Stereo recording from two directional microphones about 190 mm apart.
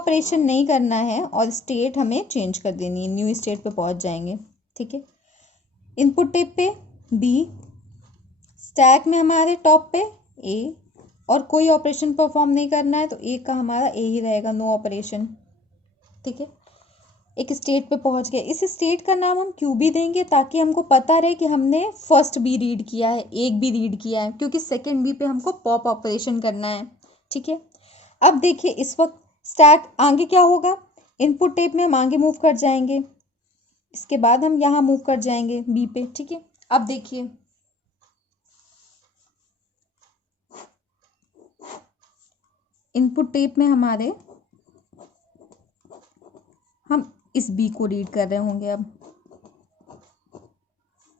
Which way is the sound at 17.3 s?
30° left (ahead or behind).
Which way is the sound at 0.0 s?
40° left (ahead or behind).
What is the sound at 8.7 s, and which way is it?
Speech, 35° left (ahead or behind).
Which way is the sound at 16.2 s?
30° left (ahead or behind).